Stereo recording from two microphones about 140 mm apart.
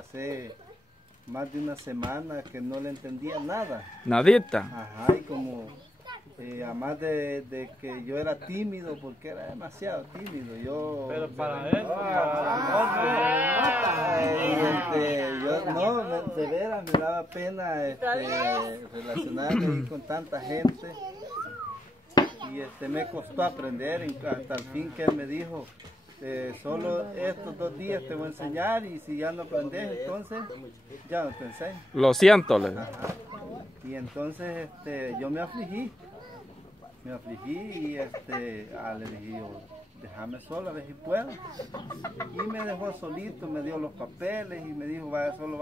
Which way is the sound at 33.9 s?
10° right (ahead or behind).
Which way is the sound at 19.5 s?
Centre (ahead or behind).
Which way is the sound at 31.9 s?
Centre (ahead or behind).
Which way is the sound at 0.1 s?
20° right (ahead or behind).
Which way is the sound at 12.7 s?
10° right (ahead or behind).